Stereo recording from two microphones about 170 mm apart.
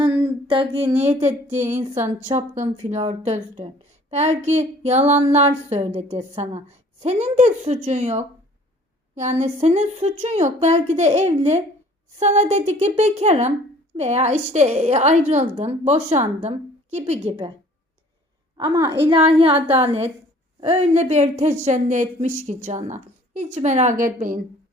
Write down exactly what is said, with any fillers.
Yanındaki niyet ettiği insan çapkın flörtözdü. Belki yalanlar söyledi sana. Senin de suçun yok. Yani senin suçun yok. Belki de evli. Sana dedi ki bekarım veya işte ayrıldım, boşandım gibi gibi. Ama ilahi adalet öyle bir tecelli etmiş ki cana. Hiç merak etmeyin.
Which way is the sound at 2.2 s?
45° right (ahead or behind).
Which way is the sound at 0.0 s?
30° right (ahead or behind).